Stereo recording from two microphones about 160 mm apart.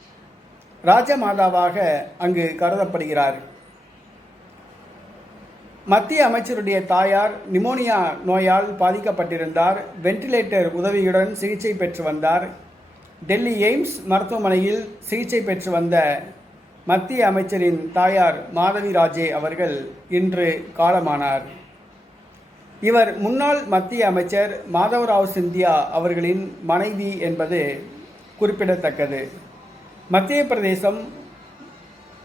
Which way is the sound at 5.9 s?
15° right (ahead or behind).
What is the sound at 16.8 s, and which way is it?
Speech, 15° right (ahead or behind).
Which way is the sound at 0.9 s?
20° right (ahead or behind).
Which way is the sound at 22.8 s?
15° right (ahead or behind).